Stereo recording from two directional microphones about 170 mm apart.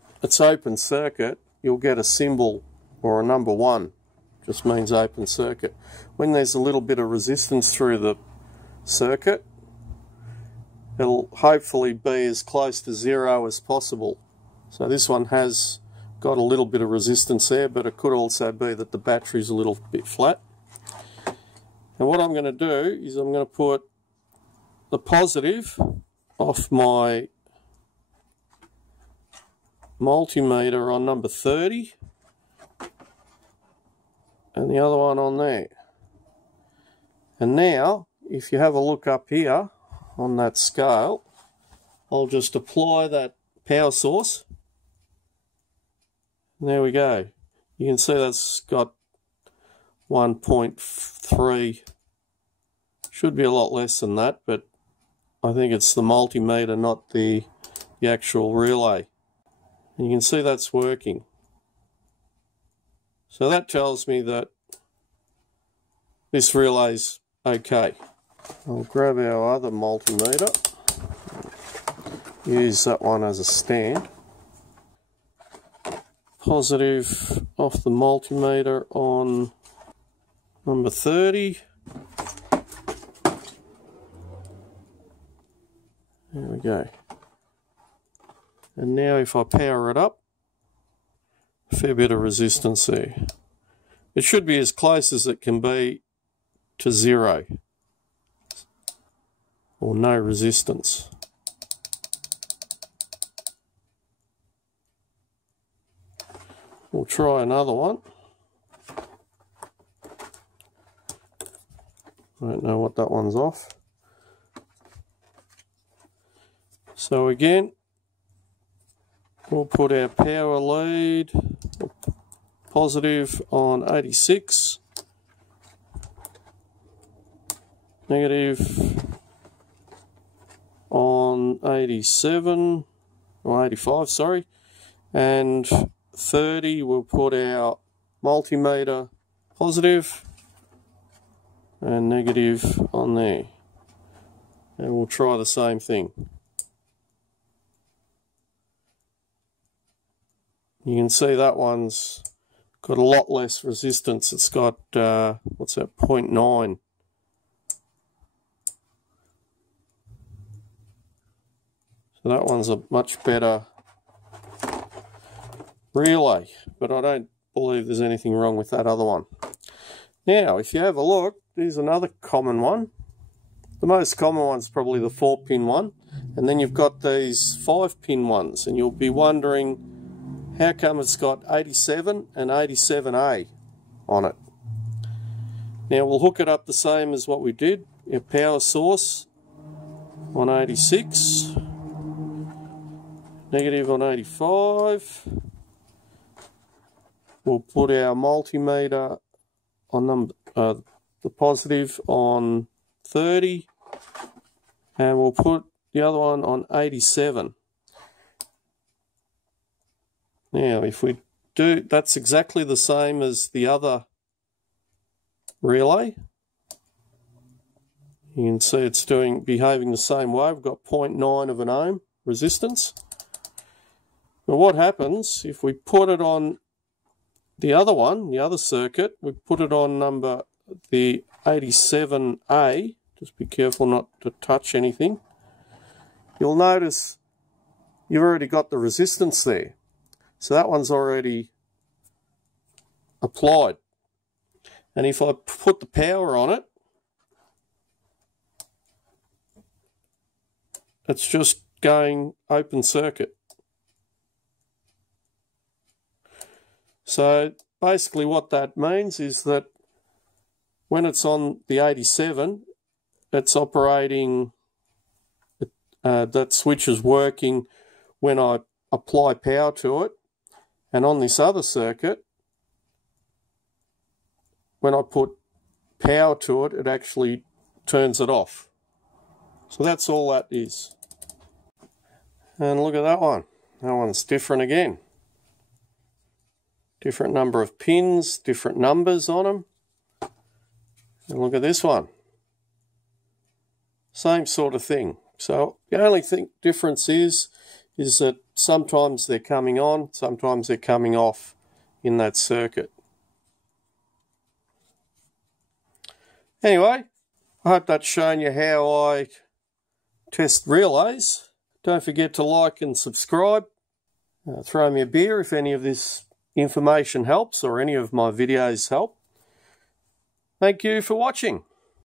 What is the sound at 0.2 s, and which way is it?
Speech, 35° left (ahead or behind).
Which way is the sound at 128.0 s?
35° left (ahead or behind).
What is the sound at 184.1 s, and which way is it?
Speech, 20° left (ahead or behind).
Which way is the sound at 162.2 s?
45° left (ahead or behind).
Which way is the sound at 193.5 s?
35° left (ahead or behind).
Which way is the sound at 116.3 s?
40° left (ahead or behind).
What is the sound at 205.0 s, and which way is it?
Speech, 40° left (ahead or behind).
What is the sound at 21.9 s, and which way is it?
Speech, 35° left (ahead or behind).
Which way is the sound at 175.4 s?
25° left (ahead or behind).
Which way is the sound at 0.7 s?
15° left (ahead or behind).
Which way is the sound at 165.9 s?
30° left (ahead or behind).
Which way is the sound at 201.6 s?
30° left (ahead or behind).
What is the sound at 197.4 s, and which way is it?
Speech, 35° left (ahead or behind).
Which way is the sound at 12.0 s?
Centre (ahead or behind).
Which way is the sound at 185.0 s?
35° left (ahead or behind).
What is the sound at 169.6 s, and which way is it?
Speech, 35° left (ahead or behind).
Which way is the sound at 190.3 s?
40° left (ahead or behind).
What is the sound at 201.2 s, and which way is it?
Speech, 10° left (ahead or behind).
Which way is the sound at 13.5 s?
20° left (ahead or behind).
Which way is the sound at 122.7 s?
40° left (ahead or behind).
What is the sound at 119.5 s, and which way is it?
Speech, 45° left (ahead or behind).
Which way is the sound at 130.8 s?
35° left (ahead or behind).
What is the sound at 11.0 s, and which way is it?
Speech, 15° left (ahead or behind).